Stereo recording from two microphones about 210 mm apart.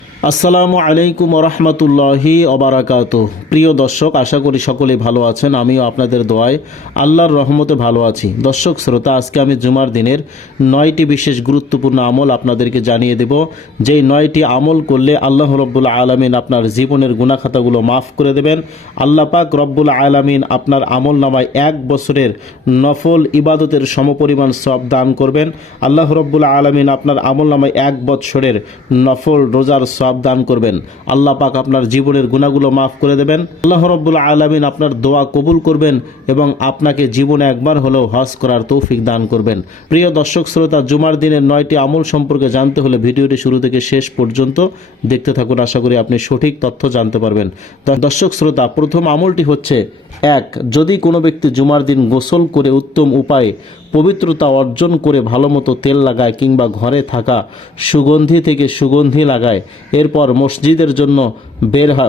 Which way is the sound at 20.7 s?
30° left (ahead or behind).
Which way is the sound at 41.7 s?
35° left (ahead or behind).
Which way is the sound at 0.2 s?
35° left (ahead or behind).